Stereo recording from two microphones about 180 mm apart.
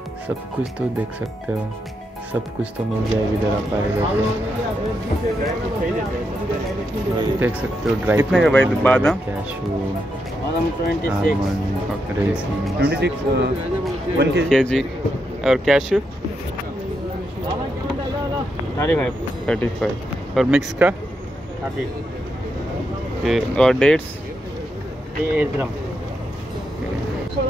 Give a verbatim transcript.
सब कुछ तो देख सकते हो, सब कुछ तो मिल जाएगा इधर आप आएगा तो देख सकते हो। ड्राई कितने का भाई बादाम? Cashew, almond, resin twenty six one के जी और cashew thirty five thirty five और मिक्स का थर्टी और डेट्स एट ग्राम।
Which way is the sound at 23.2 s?
Centre (ahead or behind).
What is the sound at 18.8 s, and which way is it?
Speech, 15° left (ahead or behind).